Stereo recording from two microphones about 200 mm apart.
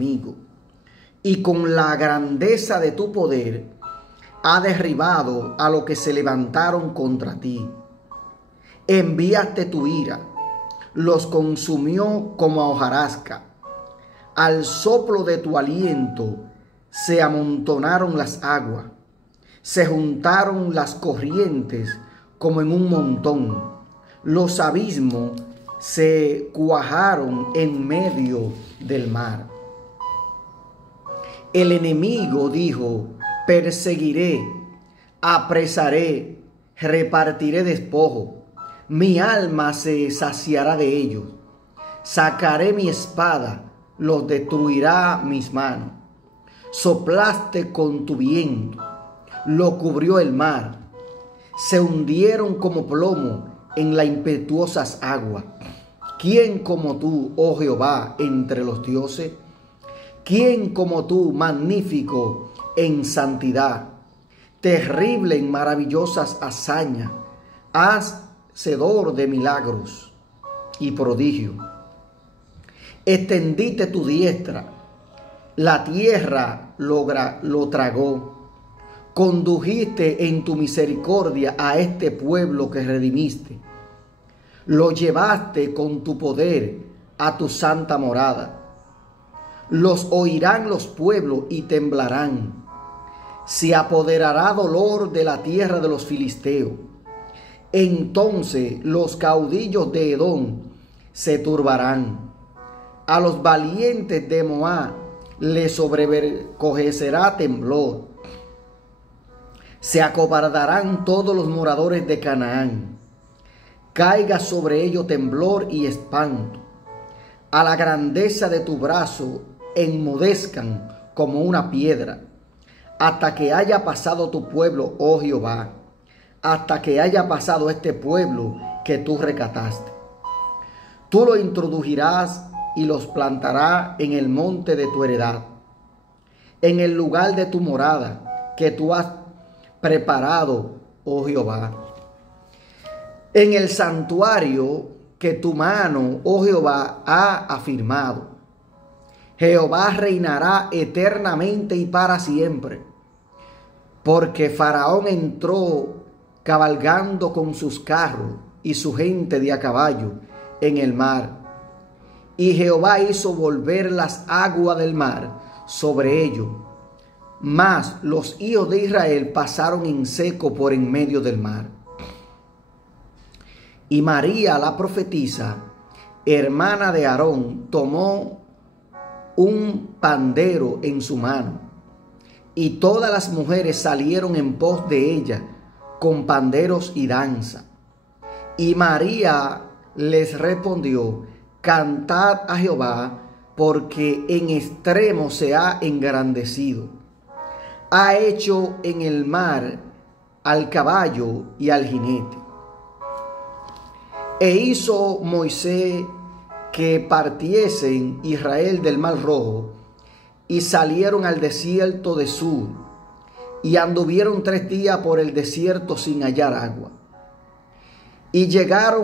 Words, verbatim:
y con la grandeza de tu poder ha derribado a los que se levantaron contra ti. Enviaste tu ira, los consumió como a hojarasca. Al soplo de tu aliento se amontonaron las aguas, se juntaron las corrientes como en un montón. Los abismos se cuajaron en medio del mar. El enemigo dijo: perseguiré, apresaré, repartiré despojo. Mi alma se saciará de ellos. Sacaré mi espada, los destruirá mis manos. Soplaste con tu viento, lo cubrió el mar. Se hundieron como plomo en las impetuosas aguas. ¿Quién como tú, oh Jehová, entre los dioses? ¿Quién como tú, magnífico en santidad, terrible en maravillosas hazañas, hacedor de milagros y prodigios? Extendiste tu diestra, la tierra logra, lo tragó. Condujiste en tu misericordia a este pueblo que redimiste. Lo llevaste con tu poder a tu santa morada. Los oirán los pueblos y temblarán. Se apoderará dolor de la tierra de los filisteos. Entonces los caudillos de Edom se turbarán. A los valientes de Moab les sobrecogerá temblor. Se acobardarán todos los moradores de Canaán. Caiga sobre ellos temblor y espanto. A la grandeza de tu brazo enmudezcan como una piedra, hasta que haya pasado tu pueblo, oh Jehová, hasta que haya pasado este pueblo que tú rescataste. Tú lo introducirás y los plantarás en el monte de tu heredad, en el lugar de tu morada que tú has preparado, oh Jehová, en el santuario que tu mano, oh Jehová, ha afirmado. Jehová reinará eternamente y para siempre, porque Faraón entró cabalgando con sus carros y su gente de a caballo en el mar, y Jehová hizo volver las aguas del mar sobre ellos. Mas los hijos de Israel pasaron en seco por en medio del mar. Y María, la profetisa, hermana de Aarón, tomó un pandero en su mano, y todas las mujeres salieron en pos de ella con panderos y danza. Y María les respondió: cantad a Jehová, porque en extremo se ha engrandecido. Ha hecho en el mar al caballo y al jinete. E hizo Moisés que partiesen Israel del mar rojo, y salieron al desierto de Sur, y anduvieron tres días por el desierto sin hallar agua. Y llegaron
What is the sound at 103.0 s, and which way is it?
A man's voice, 10° left (ahead or behind).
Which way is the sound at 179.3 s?
10° left (ahead or behind).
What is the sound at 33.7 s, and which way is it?
A man's voice, 10° left (ahead or behind).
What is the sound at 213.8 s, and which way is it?
A man's voice, 10° left (ahead or behind).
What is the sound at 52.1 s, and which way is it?
Speech, 10° left (ahead or behind).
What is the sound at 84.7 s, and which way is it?
Speech, 10° left (ahead or behind).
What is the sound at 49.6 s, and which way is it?
Speech, 10° left (ahead or behind).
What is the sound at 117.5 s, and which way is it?
Speech, 10° left (ahead or behind).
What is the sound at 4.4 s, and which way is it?
A man's voice, 10° left (ahead or behind).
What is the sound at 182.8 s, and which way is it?
A man's voice, 10° left (ahead or behind).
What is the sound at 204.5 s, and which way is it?
A man's voice, 10° left (ahead or behind).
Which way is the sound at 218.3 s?
10° left (ahead or behind).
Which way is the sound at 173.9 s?
10° left (ahead or behind).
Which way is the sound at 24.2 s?
10° left (ahead or behind).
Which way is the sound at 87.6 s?
10° left (ahead or behind).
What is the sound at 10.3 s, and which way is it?
Music, 30° right (ahead or behind).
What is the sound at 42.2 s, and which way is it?
A man's voice, 10° left (ahead or behind).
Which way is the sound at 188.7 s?
10° left (ahead or behind).